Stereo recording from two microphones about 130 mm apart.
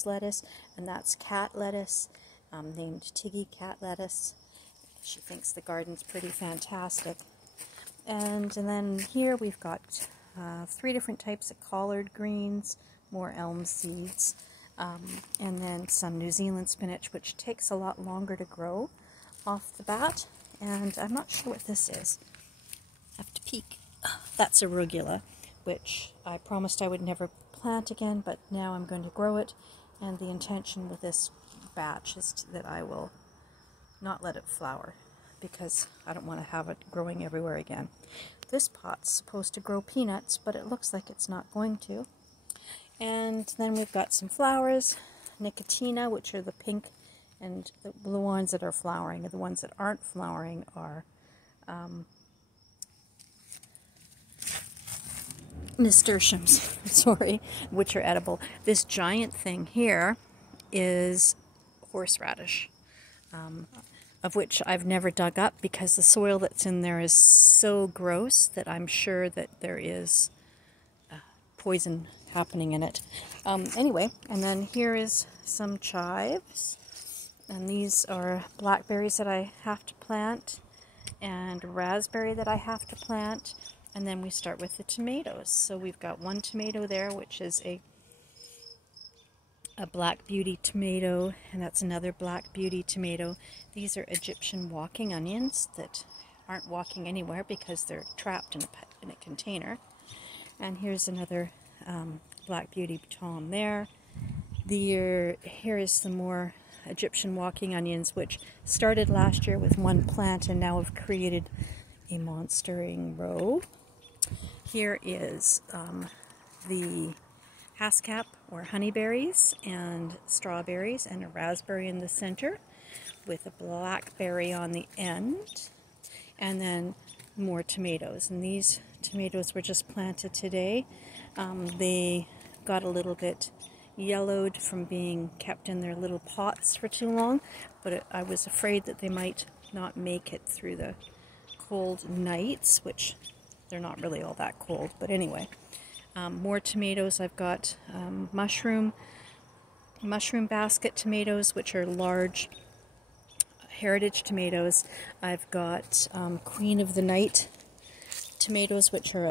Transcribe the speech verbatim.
lettuce, and that's cat lettuce, um, named Tiggy Cat Lettuce. She thinks the garden's pretty fantastic. And, and then here we've got uh, three different types of collard greens, more elm seeds, um, and then some New Zealand spinach, which takes a lot longer to grow off the bat. And I'm not sure what this is. I have to peek. That's arugula, which I promised I would never plant again, but now I'm going to grow it. And the intention with this batch is that I will not let it flower, because I don't want to have it growing everywhere again. This pot's supposed to grow peanuts, but it looks like it's not going to. And then we've got some flowers, Nicotina, which are the pink, and the, the ones that are flowering. And the ones that aren't flowering are um, nasturtiums, sorry, which are edible. This giant thing here is horseradish, um, of which I've never dug up because the soil that's in there is so gross that I'm sure that there is uh, poison happening in it. Um, anyway, and then here is some chives, and these are blackberries that I have to plant, and raspberry that I have to plant. And then we start with the tomatoes. So we've got one tomato there, which is a a Black Beauty tomato, and that's another Black Beauty tomato. These are Egyptian walking onions that aren't walking anywhere because they're trapped in a, in a container. And here's another um, Black Beauty tom there. The, here is some more Egyptian walking onions, which started last year with one plant and now have created a monstering row. Here is um, the haskap or honeyberries and strawberries, and a raspberry in the center with a blackberry on the end, and then more tomatoes. And these tomatoes were just planted today. Um, they got a little bit yellowed from being kept in their little pots for too long, but it, I was afraid that they might not make it through the cold nights, which they're not really all that cold, but anyway. Um, more tomatoes. I've got um, mushroom mushroom basket tomatoes, which are large heritage tomatoes. I've got um, Queen of the Night tomatoes, which are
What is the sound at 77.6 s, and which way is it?
Speech, 20° left (ahead or behind).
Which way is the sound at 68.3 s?
5° left (ahead or behind).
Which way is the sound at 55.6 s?
35° left (ahead or behind).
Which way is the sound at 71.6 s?
30° left (ahead or behind).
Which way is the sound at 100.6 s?
15° left (ahead or behind).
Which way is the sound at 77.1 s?
30° left (ahead or behind).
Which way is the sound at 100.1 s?
40° left (ahead or behind).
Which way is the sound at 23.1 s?
50° left (ahead or behind).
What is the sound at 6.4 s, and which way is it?
A woman's voice, 35° left (ahead or behind).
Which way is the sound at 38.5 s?
25° left (ahead or behind).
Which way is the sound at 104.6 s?
25° left (ahead or behind).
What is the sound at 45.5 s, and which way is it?
A woman's voice, 20° left (ahead or behind).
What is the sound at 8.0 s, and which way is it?
A woman's voice, 35° left (ahead or behind).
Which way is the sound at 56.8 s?
35° left (ahead or behind).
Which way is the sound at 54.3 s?
75° right (ahead or behind).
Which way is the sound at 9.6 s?
20° left (ahead or behind).